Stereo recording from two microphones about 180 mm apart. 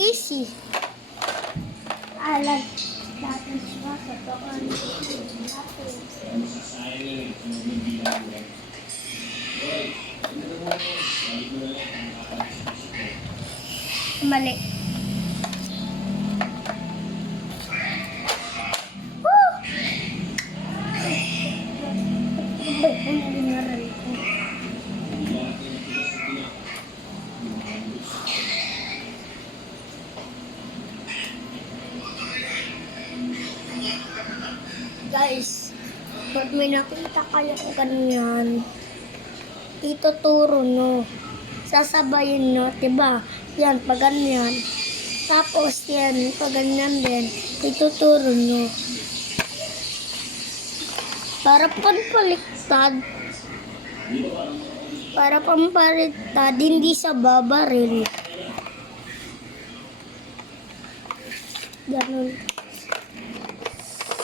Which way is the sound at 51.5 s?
30° right (ahead or behind).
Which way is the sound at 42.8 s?
35° right (ahead or behind).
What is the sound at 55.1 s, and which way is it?
A woman's voice, 40° right (ahead or behind).